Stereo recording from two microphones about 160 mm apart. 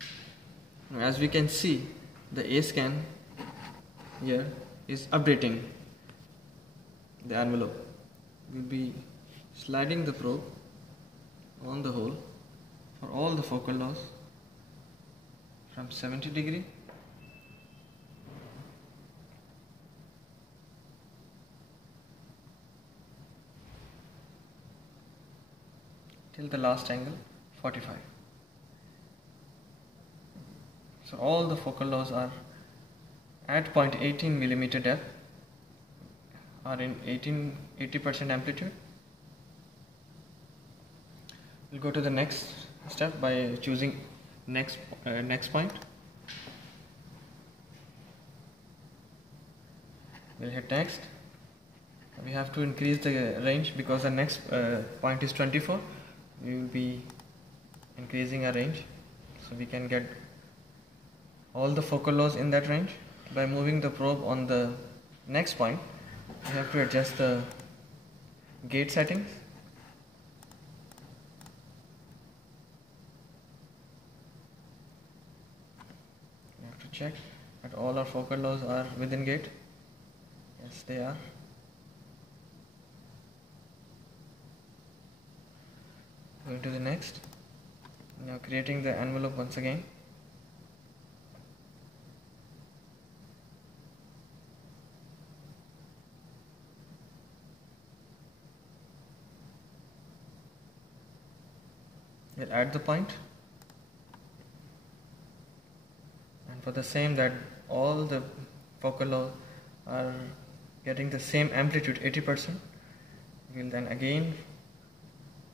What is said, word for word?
As we can see, the A scan here is updating the envelope. We'll be sliding the probe on the hole for all the focal loss from seventy degree till the last angle forty-five. So all the focal loss are at zero point one eight millimeter depth, are in eighty percent amplitude. We'll go to the next step by choosing next uh, next point. We'll hit next. We have to increase the range because the next uh, point is twenty-four. We will be increasing our range so we can get all the focal loss in that range. By moving the probe on the next point, we have to adjust the gate settings. We have to check that all our focal loss are within gate. Yes, they are. Going to the next. Now creating the envelope once again. We'll add the point, and for the same that all the focal loss are getting the same amplitude eighty percent, we'll then again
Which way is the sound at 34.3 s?
35° right (ahead or behind).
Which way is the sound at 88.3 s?
65° right (ahead or behind).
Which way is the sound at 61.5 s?
80° right.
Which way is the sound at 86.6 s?
80° right.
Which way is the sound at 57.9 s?
60° right (ahead or behind).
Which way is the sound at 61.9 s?
70° right (ahead or behind).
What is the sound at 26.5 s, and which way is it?
Speech, 45° right (ahead or behind).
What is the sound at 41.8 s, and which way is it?
A man's voice, 40° right (ahead or behind).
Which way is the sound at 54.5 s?
65° right (ahead or behind).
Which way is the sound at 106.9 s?
65° right (ahead or behind).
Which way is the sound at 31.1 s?
35° right (ahead or behind).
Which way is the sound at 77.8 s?
60° right (ahead or behind).